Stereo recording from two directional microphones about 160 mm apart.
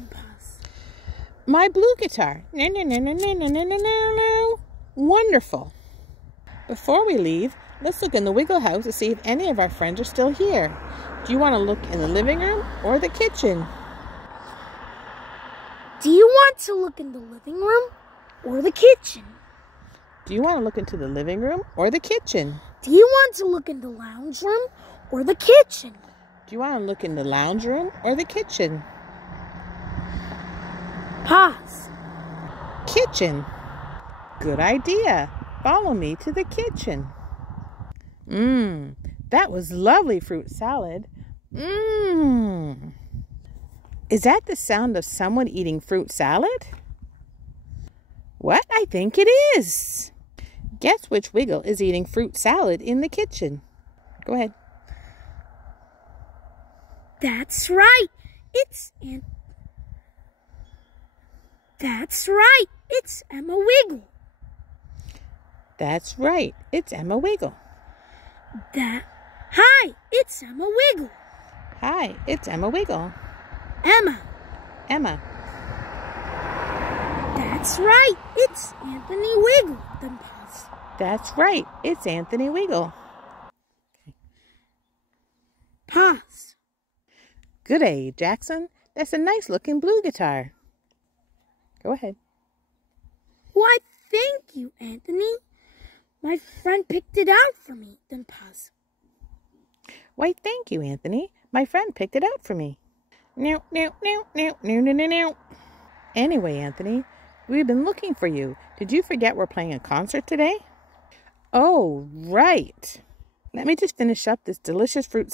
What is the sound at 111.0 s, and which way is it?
A woman's voice, 50° right (ahead or behind).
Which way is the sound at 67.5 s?
25° right (ahead or behind).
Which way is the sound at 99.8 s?
50° right (ahead or behind).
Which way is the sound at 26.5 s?
40° right (ahead or behind).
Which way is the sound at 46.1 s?
50° right (ahead or behind).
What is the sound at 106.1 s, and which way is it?
A woman's voice, 50° right (ahead or behind).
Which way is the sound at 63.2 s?
70° right (ahead or behind).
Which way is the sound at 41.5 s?
55° right (ahead or behind).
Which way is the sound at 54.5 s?
20° right (ahead or behind).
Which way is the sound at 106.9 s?
15° right (ahead or behind).